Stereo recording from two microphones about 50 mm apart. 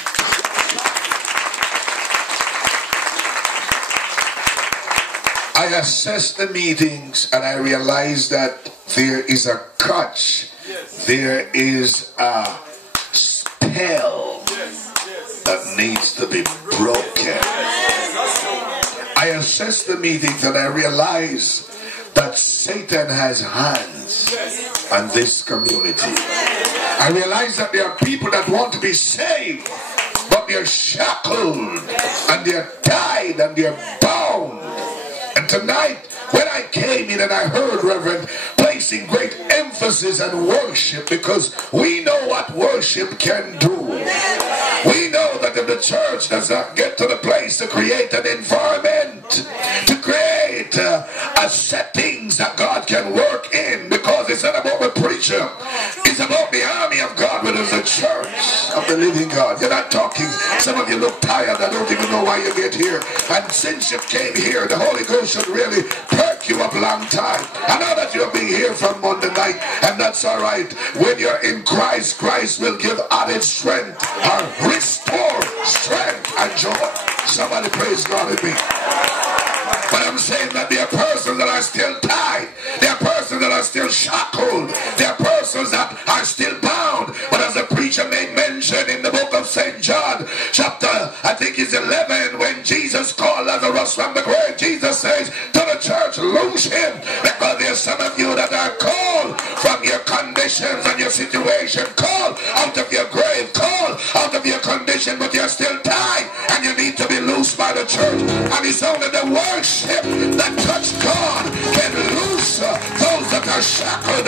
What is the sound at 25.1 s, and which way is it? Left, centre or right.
A man's voice, left.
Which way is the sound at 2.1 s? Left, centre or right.
Right.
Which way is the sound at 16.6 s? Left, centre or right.
Left.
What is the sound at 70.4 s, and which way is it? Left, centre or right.
Music, left.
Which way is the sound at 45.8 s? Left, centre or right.
Left.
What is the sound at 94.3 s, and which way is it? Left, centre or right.
Music, left.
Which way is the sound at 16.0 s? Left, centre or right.
Left.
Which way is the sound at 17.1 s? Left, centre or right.
Left.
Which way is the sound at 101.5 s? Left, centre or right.
Left.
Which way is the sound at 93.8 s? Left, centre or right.
Centre.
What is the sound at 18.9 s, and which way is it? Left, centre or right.
Speech, left.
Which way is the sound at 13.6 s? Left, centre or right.
Left.